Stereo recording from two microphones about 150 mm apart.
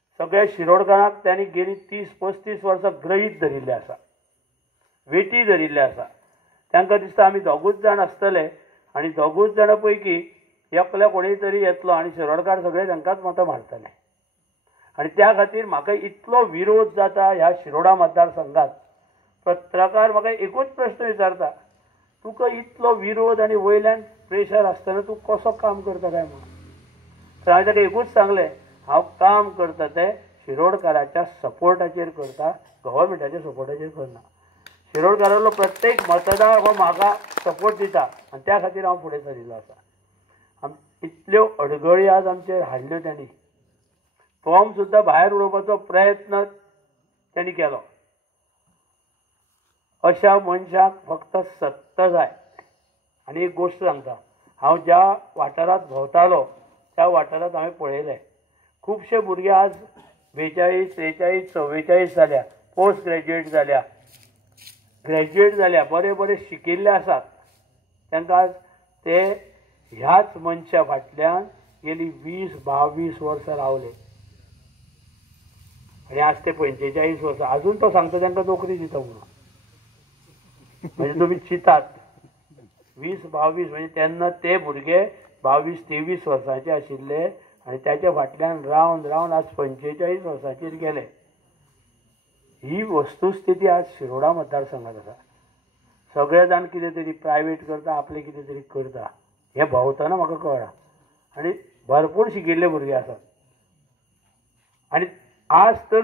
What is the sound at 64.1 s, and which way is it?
Chopping, 85° right.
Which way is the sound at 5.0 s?
35° right (ahead or behind).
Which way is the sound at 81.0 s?
35° right (ahead or behind).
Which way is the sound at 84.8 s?
35° right (ahead or behind).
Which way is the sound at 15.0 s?
30° right (ahead or behind).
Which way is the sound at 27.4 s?
30° right (ahead or behind).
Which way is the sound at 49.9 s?
30° right (ahead or behind).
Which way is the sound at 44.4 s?
35° right (ahead or behind).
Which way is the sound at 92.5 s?
35° right (ahead or behind).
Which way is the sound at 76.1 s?
50° right (ahead or behind).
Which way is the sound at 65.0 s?
35° right (ahead or behind).